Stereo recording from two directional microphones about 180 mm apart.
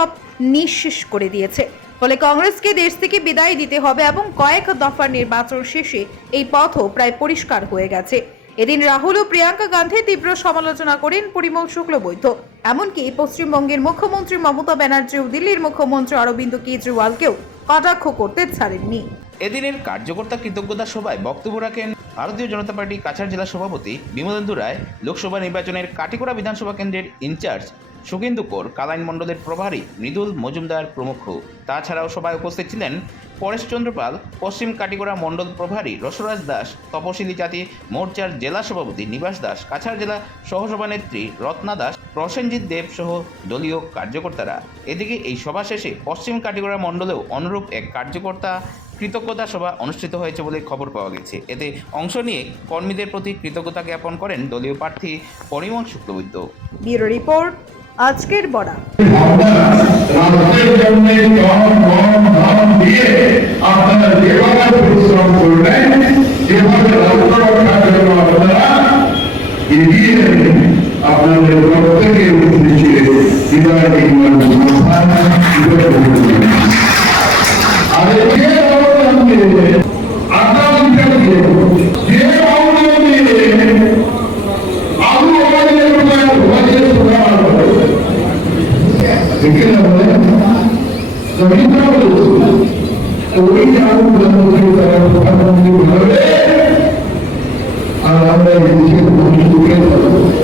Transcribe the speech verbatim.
নিঃশেষ করে দিয়েছে। ফলে কংগ্রেসকে দেশ থেকে বিদায় দিতে হবে এবং কয়েক দফার নির্বাচন শেষে এই পথও প্রায় পরিষ্কার হয়ে গেছে। এদিন রাহুল ও প্রিয়াঙ্কা গান্ধী তীব্র সমালোচনা করেন পরিমল শুক্লবৈদ্য। এমনকি পশ্চিমবঙ্গের মুখ্যমন্ত্রী মমতা ব্যানার্জি ও দিল্লির মুখ্যমন্ত্রী অরবিন্দ কেজরিওয়ালকেও কটাক্ষ করতে ছাড়েননি। এদিনের কার্যকর্তা কৃতজ্ঞতা সভায় বক্তব্য রাখেন ভারতীয় জনতা পার্টি কাছাড় জেলা সভাপতি বিমলেন্দু রায়, লোকসভা নির্বাচনের কাটিগড়া বিধানসভা কেন্দ্রের ইনচার্জ সুখেন্দু কর, কালাইন মণ্ডলের প্রভারী মৃদুল মজুমদার প্রমুখ। তাছাড়াও সভায় উপস্থিত ছিলেন পরেশ চন্দ্র পাল, পশ্চিম কাটিগড়া মণ্ডল প্রভারী রসরাজ দাস, তপশিলি জাতি মোর্চার জেলা সভাপতি নিবাস দাস, কাছাড় জেলা সহসভানেত্রী রত্না দাস, প্রসেনজিৎ দেব সহ দলীয় কার্যকর্তারা। এদিকে এই সভা শেষে পশ্চিম কাটিগড়া মণ্ডলেও অনুরূপ এক কার্যকর্তা কৃতজ্ঞতা সভা অনুষ্ঠিত হয়েছে বলে খবর পাওয়া গেছে। এতে অংশ নিয়ে কর্মীদের প্রতি কৃতজ্ঞতা জ্ঞাপন করেন দলীয় প্রার্থী পরিমল শুক্লবৈদ্য। ব্যুরো রিপোর্ট, আজকের বড়া। আমরা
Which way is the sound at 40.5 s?
Centre (ahead or behind).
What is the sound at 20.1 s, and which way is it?
Speech, centre (ahead or behind).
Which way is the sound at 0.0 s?
20° left (ahead or behind).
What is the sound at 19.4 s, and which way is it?
Speech, 5° left (ahead or behind).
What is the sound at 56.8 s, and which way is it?
Speech, 10° left (ahead or behind).